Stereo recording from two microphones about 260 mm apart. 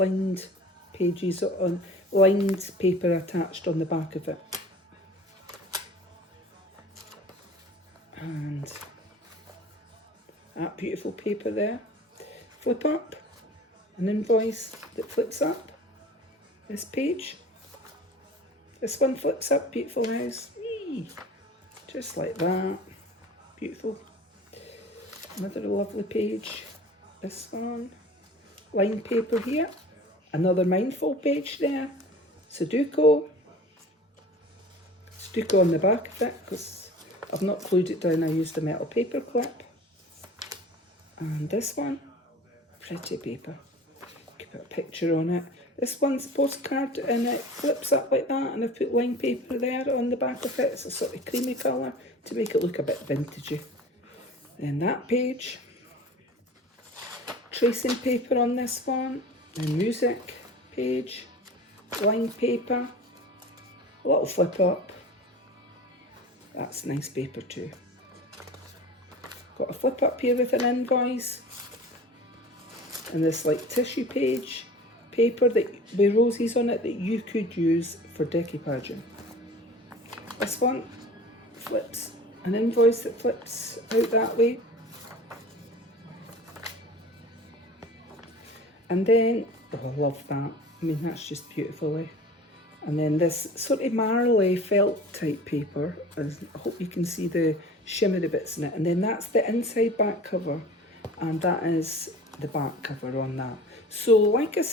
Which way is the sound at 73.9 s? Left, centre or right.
Left.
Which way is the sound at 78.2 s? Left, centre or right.
Left.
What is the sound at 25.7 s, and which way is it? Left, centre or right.
Speech, left.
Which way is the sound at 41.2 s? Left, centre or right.
Left.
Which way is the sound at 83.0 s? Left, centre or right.
Left.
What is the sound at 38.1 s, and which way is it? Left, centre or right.
Speech, left.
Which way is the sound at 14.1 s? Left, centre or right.
Left.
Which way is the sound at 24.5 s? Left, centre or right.
Left.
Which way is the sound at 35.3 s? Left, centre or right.
Left.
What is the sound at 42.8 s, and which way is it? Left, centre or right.
Speech, left.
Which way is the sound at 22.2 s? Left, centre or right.
Left.